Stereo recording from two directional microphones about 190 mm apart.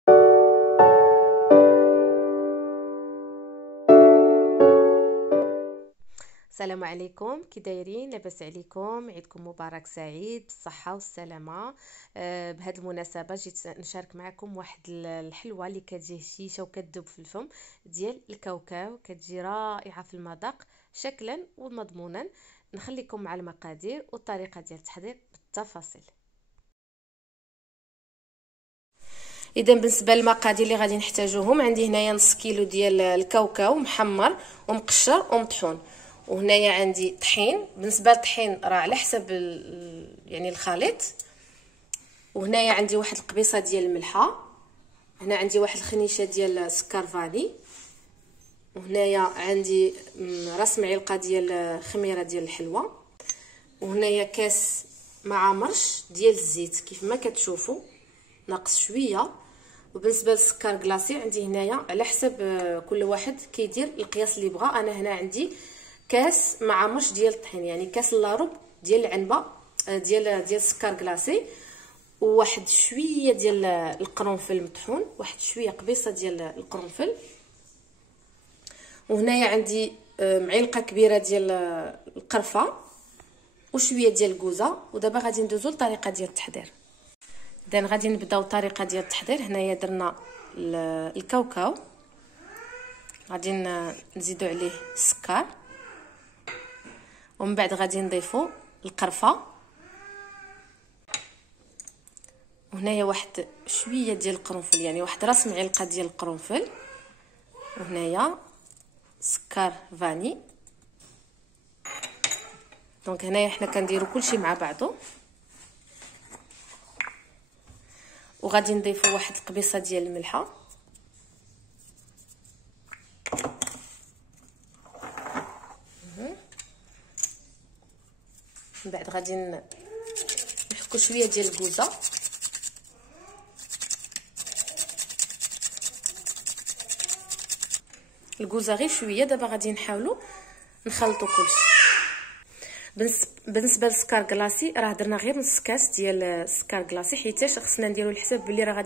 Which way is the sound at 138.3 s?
Centre (ahead or behind).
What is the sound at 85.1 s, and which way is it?
A woman's voice, centre (ahead or behind).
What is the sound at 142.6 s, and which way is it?
A woman's voice, 10° left (ahead or behind).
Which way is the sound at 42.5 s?
5° left (ahead or behind).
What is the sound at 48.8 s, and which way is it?
A woman's voice, centre (ahead or behind).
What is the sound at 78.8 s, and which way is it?
A woman's voice, centre (ahead or behind).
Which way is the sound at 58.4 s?
Centre (ahead or behind).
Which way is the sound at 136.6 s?
15° left (ahead or behind).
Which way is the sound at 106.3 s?
Centre (ahead or behind).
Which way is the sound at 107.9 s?
Centre (ahead or behind).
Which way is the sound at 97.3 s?
Centre (ahead or behind).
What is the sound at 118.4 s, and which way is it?
Speech, 5° right (ahead or behind).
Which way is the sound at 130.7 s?
20° left (ahead or behind).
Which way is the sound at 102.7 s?
Centre (ahead or behind).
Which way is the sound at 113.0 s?
Centre (ahead or behind).